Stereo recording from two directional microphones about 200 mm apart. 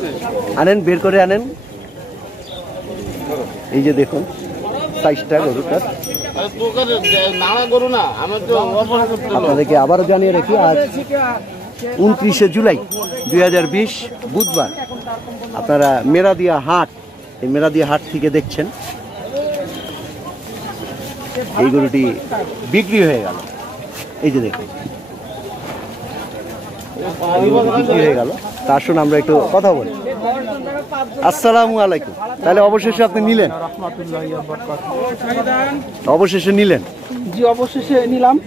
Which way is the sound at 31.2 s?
Centre (ahead or behind).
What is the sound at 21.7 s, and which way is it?
Speech, 5° right (ahead or behind).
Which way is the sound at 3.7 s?
10° left (ahead or behind).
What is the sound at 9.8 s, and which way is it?
Speech, 30° left (ahead or behind).